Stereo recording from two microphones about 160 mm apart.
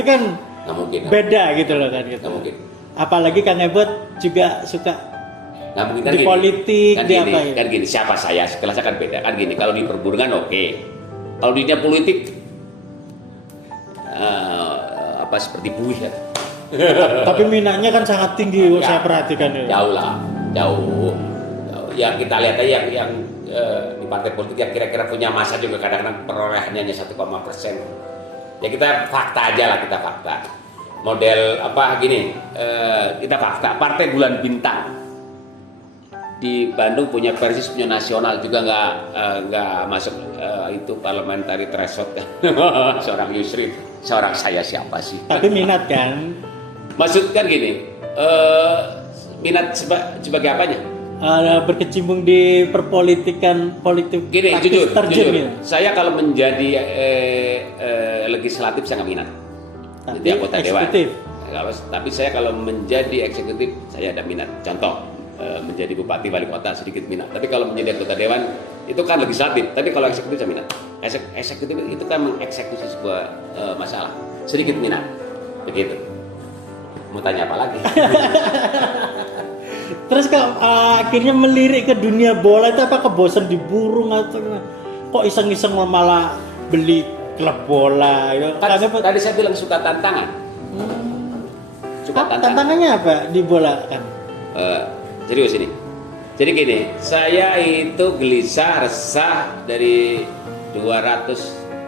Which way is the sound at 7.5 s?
50° left (ahead or behind).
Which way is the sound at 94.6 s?
45° left (ahead or behind).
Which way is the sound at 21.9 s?
35° left (ahead or behind).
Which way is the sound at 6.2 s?
40° right (ahead or behind).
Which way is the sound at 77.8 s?
45° right (ahead or behind).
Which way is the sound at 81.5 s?
45° right (ahead or behind).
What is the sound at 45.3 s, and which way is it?
Mantra, 45° right (ahead or behind).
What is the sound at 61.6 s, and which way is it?
A man's voice, 40° left (ahead or behind).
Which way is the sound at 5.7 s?
35° left (ahead or behind).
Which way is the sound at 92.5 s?
40° right (ahead or behind).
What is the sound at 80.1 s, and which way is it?
A woman's voice, 50° right (ahead or behind).